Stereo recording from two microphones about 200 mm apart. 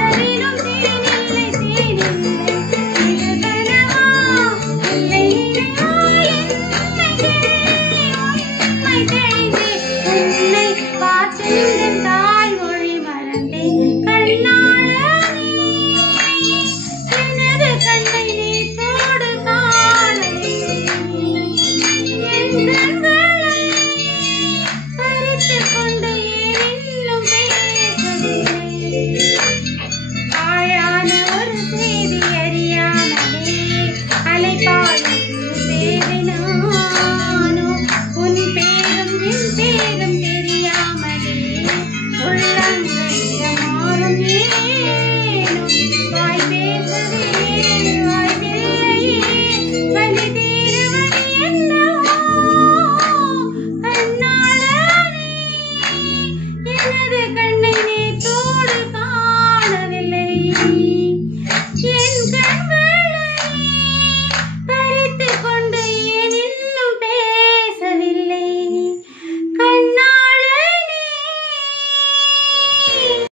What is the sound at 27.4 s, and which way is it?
Music, 50° left (ahead or behind).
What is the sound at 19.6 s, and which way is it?
Music, 50° left (ahead or behind).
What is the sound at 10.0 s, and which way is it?
Music, 50° left (ahead or behind).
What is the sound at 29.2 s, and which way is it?
Music, 50° left (ahead or behind).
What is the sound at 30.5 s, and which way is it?
Child singing, 5° right (ahead or behind).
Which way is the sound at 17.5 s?
10° right (ahead or behind).